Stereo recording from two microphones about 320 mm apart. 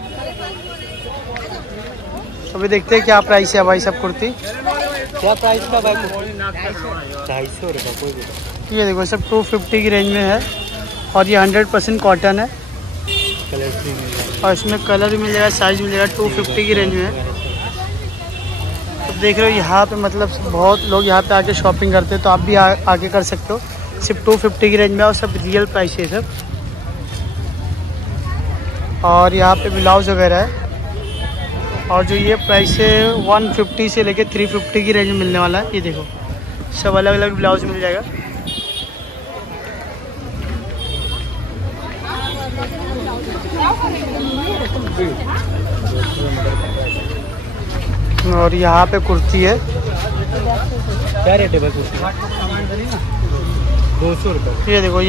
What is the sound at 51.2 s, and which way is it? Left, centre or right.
Speech, right.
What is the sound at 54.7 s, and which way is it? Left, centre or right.
Speech, centre.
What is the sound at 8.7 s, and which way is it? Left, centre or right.
Speech, centre.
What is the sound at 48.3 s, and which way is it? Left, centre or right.
Speech, centre.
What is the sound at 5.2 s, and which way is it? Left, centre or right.
Speech, right.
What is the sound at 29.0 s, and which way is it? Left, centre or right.
Speech, centre.